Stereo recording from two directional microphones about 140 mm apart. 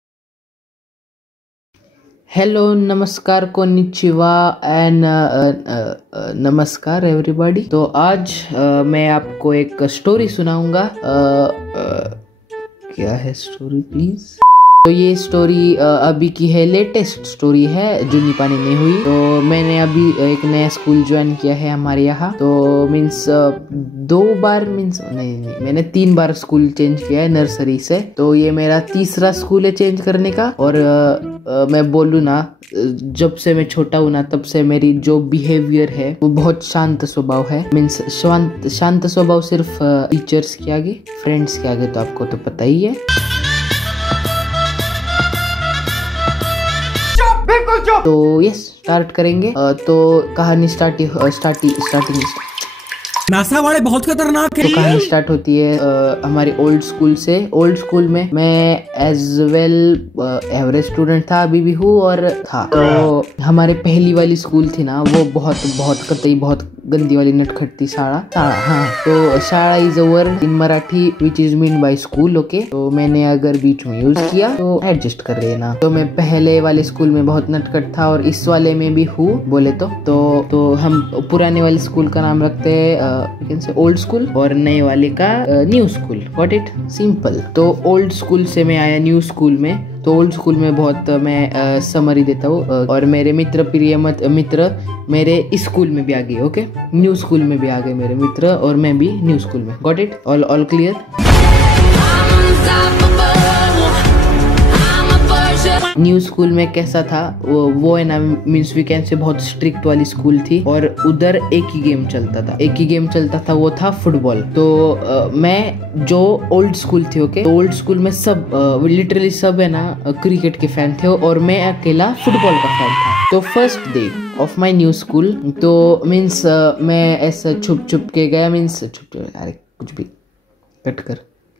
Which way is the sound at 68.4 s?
Centre (ahead or behind).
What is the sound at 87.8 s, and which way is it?
Speech, 35° left (ahead or behind).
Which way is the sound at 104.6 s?
Centre (ahead or behind).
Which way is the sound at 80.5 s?
40° left (ahead or behind).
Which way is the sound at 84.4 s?
50° left (ahead or behind).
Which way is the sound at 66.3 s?
25° left (ahead or behind).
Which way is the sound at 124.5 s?
35° left (ahead or behind).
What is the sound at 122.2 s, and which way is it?
Speech, centre (ahead or behind).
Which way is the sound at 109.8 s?
45° left (ahead or behind).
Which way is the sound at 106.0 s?
35° left (ahead or behind).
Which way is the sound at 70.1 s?
25° left (ahead or behind).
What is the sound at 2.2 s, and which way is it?
Speech, 35° left (ahead or behind).